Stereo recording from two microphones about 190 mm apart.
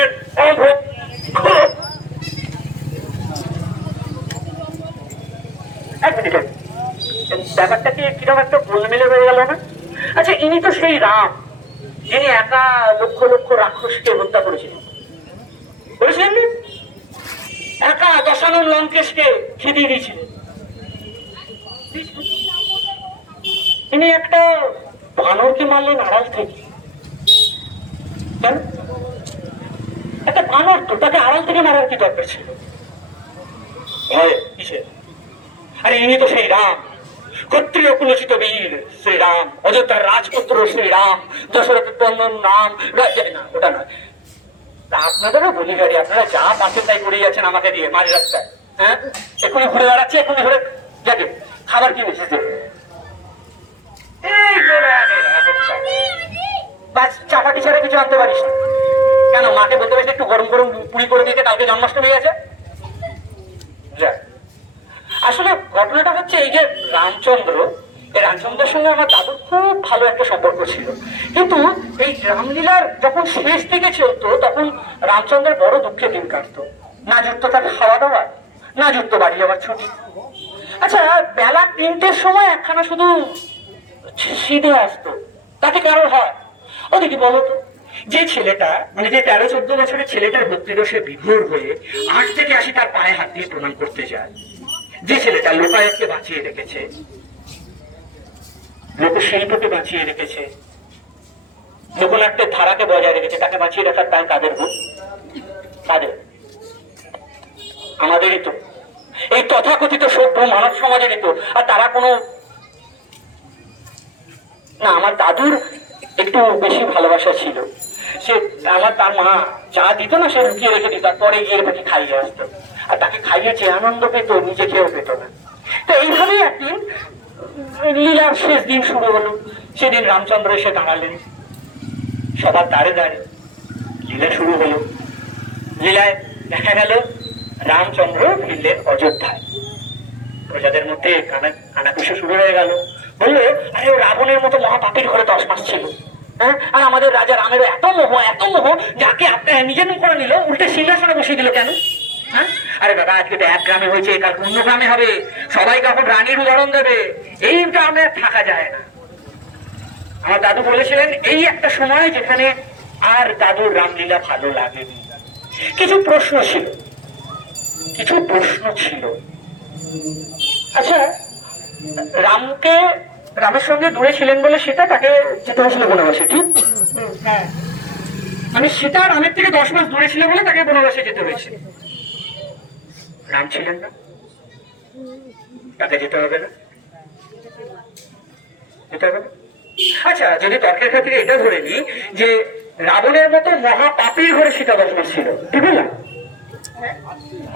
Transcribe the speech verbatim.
এক মিনিট, ব্যাপারটা কি কিরকম একটা গোলমেলে হয়ে গেল না? আচ্ছা, ইনি তো সেই রাম যিনি একা লক্ষ লক্ষ রাক্ষসকে হত্যা করেছিলেন, বলেছিলেন না? একা দশানন লঙ্কেশকে খেদিয়ে দিয়েছিলেন। তিনি একটা বানরকে মারলেন আড়াল থেকে। কেন? একটা বানর তো, তাকে আড়াল থেকে মারার কি দরকার ছিল? আরে ইনি তো সেই রাম, ক্ষত্রিয় কুলচিত বীর শ্রীরাম, অযোধ্যার রাজপুত্র শ্রীরাম, দশরথের তন্নন নাম। না, ওটা নয়। আপনাদেরও বলি গাড়ি, আপনারা যা পাশে তাই করে যাচ্ছেন আমাকে দিয়ে মাঝ রাস্তায়। হ্যাঁ, এক্ষুনি ঘুরে দাঁড়াচ্ছে, এক্ষুনি ঘুরে যাকে খাবার কি এসেছে। চাপাটি ছাড়া কিছু আনতে পারিস না কেন? মাকে বলতে পারিস একটু গরম গরম পুরি করে দিতে, কালকে জন্মাষ্টমী আছে। আসলে ঘটনাটা হচ্ছে এই যে রামচন্দ্র, এই রামচন্দ্রের সঙ্গে আমার দাদুর খুব ভালো একটা সম্পর্ক ছিল, কিন্তু এই রামলীলার যখন শেষ দিকে চলতো তখন রামচন্দ্রের বড় দুঃখে দিন কাটতো। না যুক্ত তার খাওয়া দাওয়া, না যুক্ত বাড়ি যাওয়ার ছুটি। আচ্ছা, বেলা তিনটের সময় একখানা শুধু সিধে আসতো, তাতে কারোর হয় ওদিকে বলতো যে ছেলেটা, মানে যে তেরো চোদ্দ বছরের ছেলেটার ভক্তিরসে বিভোর হয়ে আট থেকে আসি তার পায়ে হাত দিয়ে প্রণাম করতে যায়, যে ছেলেটা লোকায়তকে বাঁচিয়ে রেখেছে, লোকশিল্পকে বাঁচিয়ে রেখেছে, লোকনাট্যের ধারাকে বজায় রেখেছে, তাকে বাঁচিয়ে রাখার দায় কাদের? ভূত কাদের? আমাদেরই তো, এই তথাকথিত সভ্য মানব সমাজেরই তো। আর তারা কোনো না, আমার দাদুর একটু বেশি ভালোবাসা ছিল, সে আমার তার মা যা দিত না সে লুকিয়ে রেখে দিত, পরে গিয়ে তাকে খাইয়ে আসতো, আর তাকে খাইয়ে যে আনন্দ পেত নিজে খেয়েও পেত না। তো এইভাবেই একদিন লীলার শেষ দিন শুরু হলো। সেদিন রামচন্দ্র এসে দাঁড়ালেন সবার দাঁড়ে দাঁড়ে, লীলা শুরু হলো। লীলায় দেখা গেল রামচন্দ্র ফিরলেন অযোধ্যায়। প্রজাদের মধ্যে কানা কানাকুশি শুরু হয়ে গেল। বললো, আরে ও রাবণের মতো মহাপাপীর ঘরে দশ মাস ছিল, হ্যাঁ, আর আমাদের রাজা রামেরও এত মোহ এত মোহ যাকে আপনার নিজের মুখ করে নিল, উল্টে সিংহাসনে বসিয়ে দিল কেন? হ্যাঁ, আরে বাবা, আজকে তো এক গ্রামে হয়েছে, কাল অন্য গ্রামে হবে, সবাইকে এখন রানীর উদাহরণ দেবে, এই গ্রামে থাকা যায় না। আমার দাদু বলেছিলেন এই একটা সময় যেখানে আর দাদুর রামলীলা ভালো লাগেনি। কিছু প্রশ্ন ছিল, কিছু প্রশ্ন ছিল। আচ্ছা, রামকে রামের সঙ্গে দূরে ছিলেন বলে সীতা তাকে যেতে হয়েছিল বনবাসে, ঠিক? হ্যাঁ, মানে সীতা রামের থেকে দশ মাস দূরে ছিল বলে তাকে বনবাসে যেতে হয়েছে। রাম ছিলেন না, তাকে যেতে হবে না, যেতে হবে না। আচ্ছা, যদি তর্কের ক্ষেত্রে এটা ধরে নি যে রাবণের মতো মহাপাপীর ঘরে সীতা দশ মাস ছিল, ঠিক না?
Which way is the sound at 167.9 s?
40° right (ahead or behind).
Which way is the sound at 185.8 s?
60° left (ahead or behind).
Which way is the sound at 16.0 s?
30° right (ahead or behind).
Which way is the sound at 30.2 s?
30° right (ahead or behind).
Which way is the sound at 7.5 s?
5° right (ahead or behind).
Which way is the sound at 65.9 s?
25° right (ahead or behind).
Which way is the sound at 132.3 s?
35° right (ahead or behind).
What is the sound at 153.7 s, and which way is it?
A man's voice, 60° right (ahead or behind).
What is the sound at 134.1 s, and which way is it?
A man's voice, 40° right (ahead or behind).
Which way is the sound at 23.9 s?
35° right (ahead or behind).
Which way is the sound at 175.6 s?
20° left (ahead or behind).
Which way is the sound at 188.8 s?
60° left (ahead or behind).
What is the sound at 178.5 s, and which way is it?
Speech, 25° left (ahead or behind).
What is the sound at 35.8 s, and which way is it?
A woman's voice, 35° right (ahead or behind).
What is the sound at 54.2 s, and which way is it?
Speech, 10° right (ahead or behind).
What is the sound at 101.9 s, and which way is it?
A man's voice, 35° right (ahead or behind).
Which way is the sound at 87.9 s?
35° right (ahead or behind).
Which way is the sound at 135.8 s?
40° right (ahead or behind).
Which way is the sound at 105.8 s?
30° right (ahead or behind).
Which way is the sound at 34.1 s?
35° right (ahead or behind).